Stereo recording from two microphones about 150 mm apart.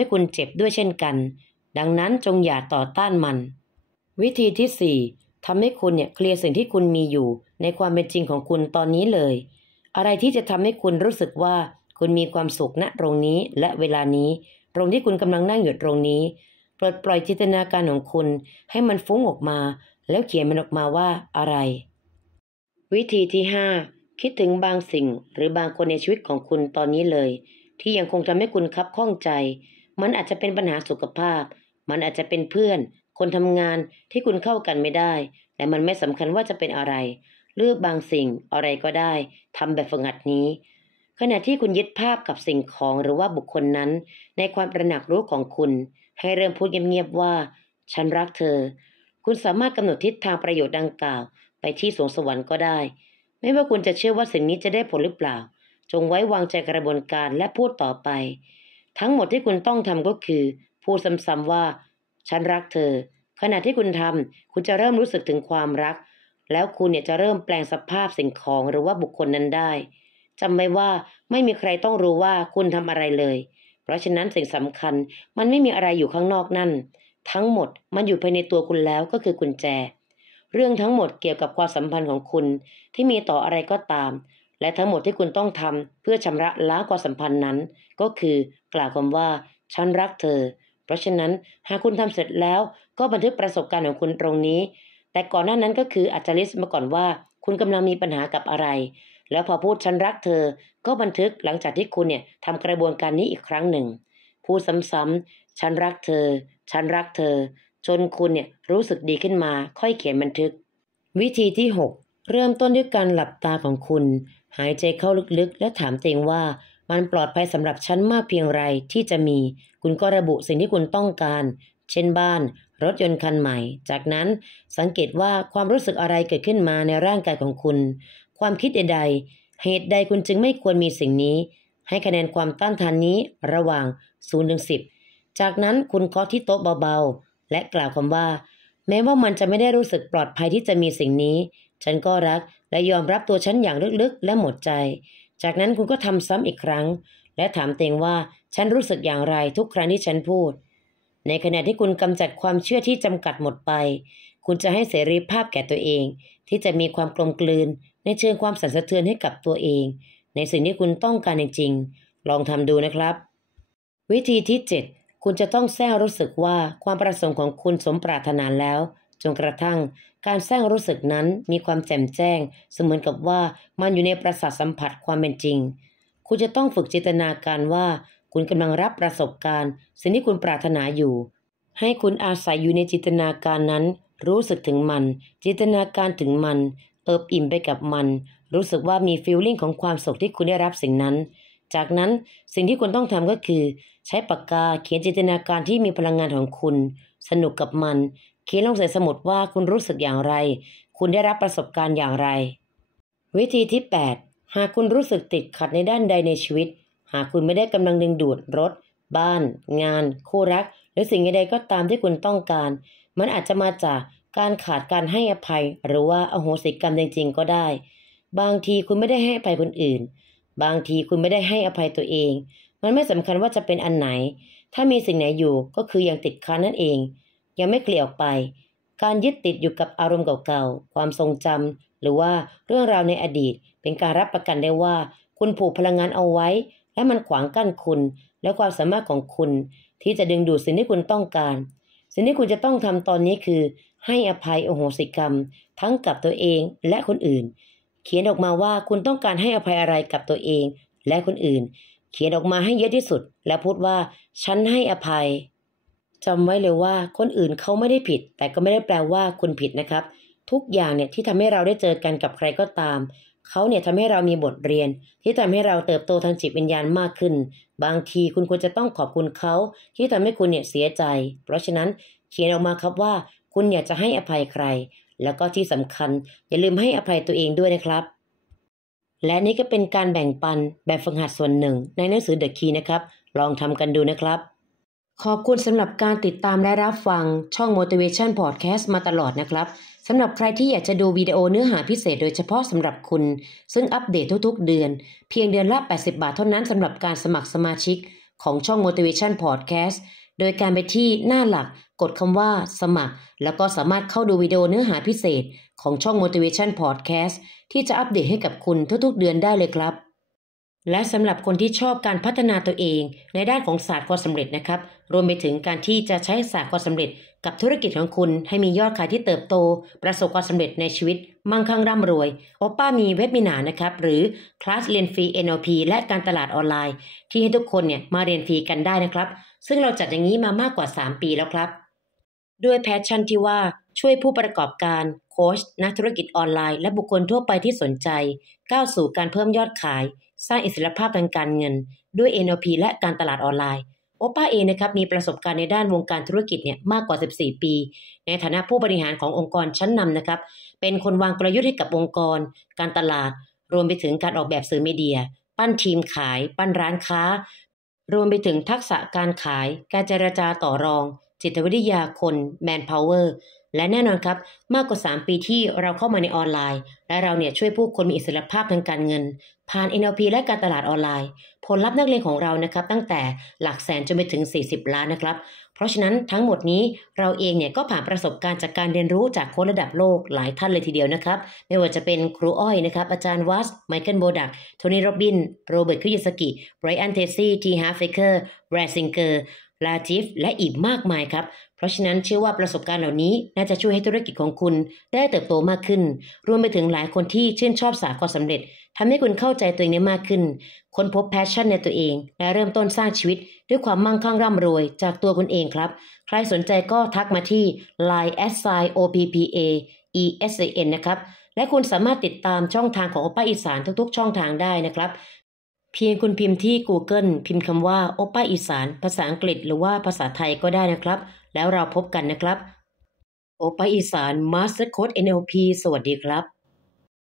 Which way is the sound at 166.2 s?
45° left (ahead or behind).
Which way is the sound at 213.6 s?
50° left (ahead or behind).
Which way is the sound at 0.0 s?
45° left (ahead or behind).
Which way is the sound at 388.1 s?
45° left (ahead or behind).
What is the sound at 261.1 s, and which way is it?
Speech, 50° left (ahead or behind).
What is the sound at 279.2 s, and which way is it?
A woman's voice, 45° left (ahead or behind).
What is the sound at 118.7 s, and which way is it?
Speech, 45° left (ahead or behind).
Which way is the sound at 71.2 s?
50° left (ahead or behind).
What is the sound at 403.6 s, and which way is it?
A woman's voice, 35° left (ahead or behind).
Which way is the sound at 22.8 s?
50° left (ahead or behind).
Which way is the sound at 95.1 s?
40° left (ahead or behind).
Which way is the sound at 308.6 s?
35° left (ahead or behind).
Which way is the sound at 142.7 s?
50° left (ahead or behind).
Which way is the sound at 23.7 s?
45° left (ahead or behind).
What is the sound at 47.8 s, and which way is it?
Speech, 50° left (ahead or behind).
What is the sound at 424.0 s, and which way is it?
A woman's voice, 45° left (ahead or behind).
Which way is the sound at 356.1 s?
45° left (ahead or behind).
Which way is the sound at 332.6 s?
45° left (ahead or behind).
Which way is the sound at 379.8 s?
45° left (ahead or behind).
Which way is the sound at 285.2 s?
35° left (ahead or behind).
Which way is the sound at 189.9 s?
40° left (ahead or behind).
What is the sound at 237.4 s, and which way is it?
Speech, 50° left (ahead or behind).